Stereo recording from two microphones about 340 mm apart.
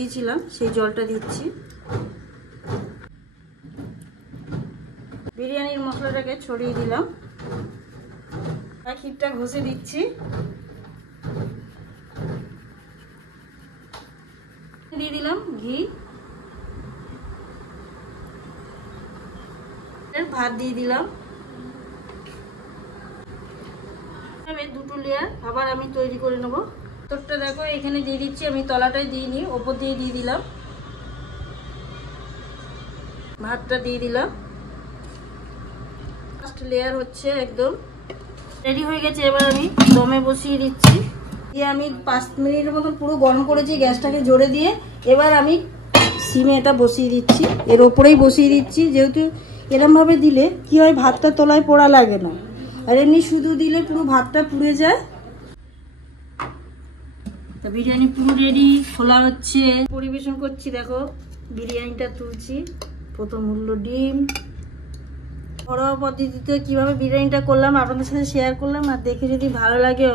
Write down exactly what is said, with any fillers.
দিয়েছিলাম সেই জলটা দিচ্ছি। বিরিয়ানির মশলাটাকে ছড়িয়ে দিলাম, ক্ষীরটা ঘষে দিচ্ছি, দিয়ে দিলাম ঘি, ভাত দিয়ে দিলাম। দুটো লেয়ার আবার আমি তৈরি করে নেব। তোরটা দেখো এখানে দিয়ে দিচ্ছি, আমি তলাটাই দিইনি, ওপর দিয়ে দিয়ে দিলাম। ভাতটা দিয়ে দিলাম, ফার্স্ট লেয়ার হচ্ছে একদম রেডি হয়ে গেছে। এবার আমি দমে বসিয়ে দিচ্ছি। দিয়ে আমি পাঁচ মিনিটের মতন পুরো গরম করেছি, গ্যাসটাকে জোরে দিয়ে। এবার আমি সিমে এটা বসিয়ে দিচ্ছি, এর ওপরেই বসিয়ে দিচ্ছি, যেহেতু এরমভাবে দিলে কি হয় ভাতটা তলায় পোড়া লাগে না, আর এমনি শুধু দিলে পুরো ভাতটা পুড়ে যায়। তো বিরিয়ানি পুরো রেডি, খোলা হচ্ছে, পরিবেশন করছি। দেখো বিরিয়ানিটা তুলছি, প্রথম হলো ডিম। ঘরোয়া পদ্ধতিতে কিভাবে বিরিয়ানিটা করলাম আপনাদের সাথে শেয়ার করলাম, আর দেখে যদি ভালো লাগে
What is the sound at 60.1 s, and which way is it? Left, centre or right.
A woman's voice, centre.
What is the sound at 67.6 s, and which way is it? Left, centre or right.
A woman's voice, centre.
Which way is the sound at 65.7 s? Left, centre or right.
Centre.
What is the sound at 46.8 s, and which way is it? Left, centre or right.
Speech, centre.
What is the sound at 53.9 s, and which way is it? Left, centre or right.
A woman's voice, centre.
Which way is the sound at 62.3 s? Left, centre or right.
Centre.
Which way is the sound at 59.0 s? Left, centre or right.
Centre.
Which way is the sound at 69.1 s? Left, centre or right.
Centre.